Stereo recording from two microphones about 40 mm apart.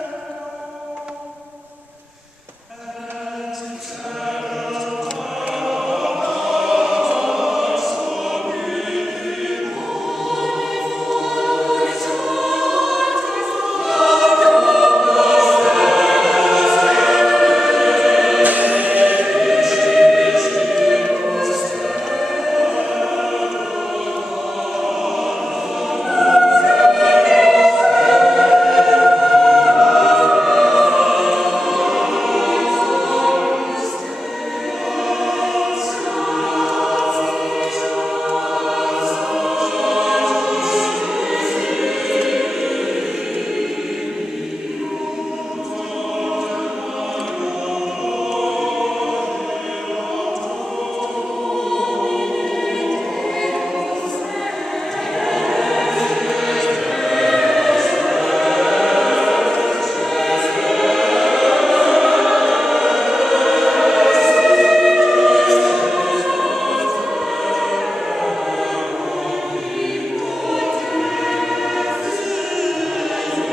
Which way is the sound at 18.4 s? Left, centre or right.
Right.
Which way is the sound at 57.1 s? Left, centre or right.
Centre.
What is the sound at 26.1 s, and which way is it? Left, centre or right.
Choir, centre.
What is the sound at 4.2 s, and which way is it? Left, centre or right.
Chant, centre.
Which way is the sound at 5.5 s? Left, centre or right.
Centre.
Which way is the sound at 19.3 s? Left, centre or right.
Centre.